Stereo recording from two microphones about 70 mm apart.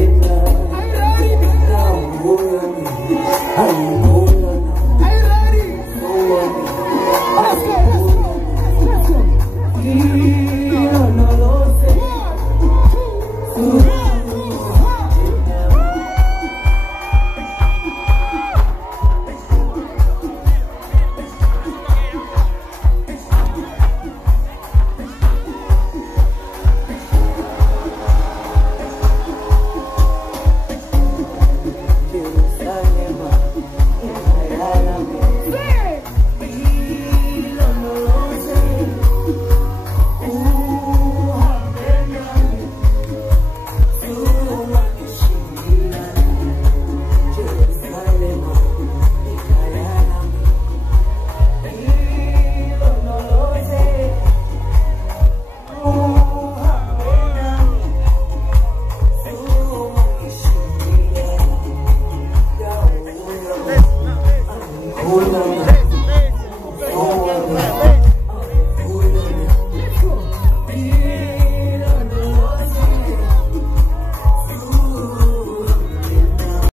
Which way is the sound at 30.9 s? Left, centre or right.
Left.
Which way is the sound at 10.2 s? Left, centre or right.
Left.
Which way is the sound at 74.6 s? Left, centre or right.
Left.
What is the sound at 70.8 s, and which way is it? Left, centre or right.
Music, left.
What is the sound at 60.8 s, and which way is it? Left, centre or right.
Music, left.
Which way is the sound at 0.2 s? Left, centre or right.
Left.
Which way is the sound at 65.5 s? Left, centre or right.
Right.